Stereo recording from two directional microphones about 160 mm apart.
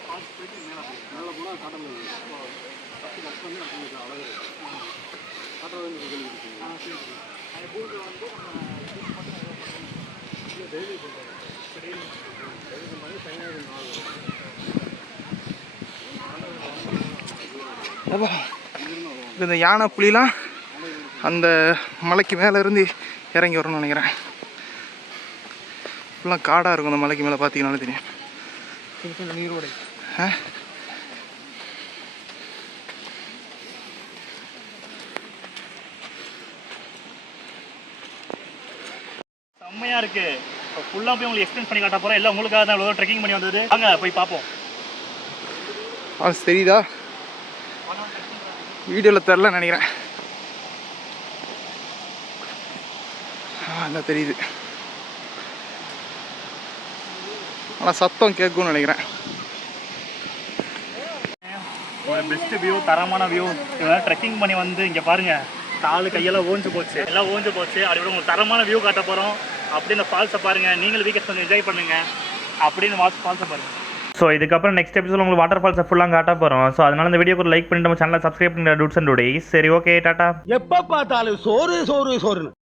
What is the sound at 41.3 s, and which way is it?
Speech, centre (ahead or behind).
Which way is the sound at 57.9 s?
Centre (ahead or behind).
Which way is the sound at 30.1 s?
30° left (ahead or behind).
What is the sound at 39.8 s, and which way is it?
Speech, centre (ahead or behind).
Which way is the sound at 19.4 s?
20° left (ahead or behind).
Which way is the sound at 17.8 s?
70° left (ahead or behind).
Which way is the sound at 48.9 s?
Centre (ahead or behind).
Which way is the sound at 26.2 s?
15° left (ahead or behind).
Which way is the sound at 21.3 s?
10° left (ahead or behind).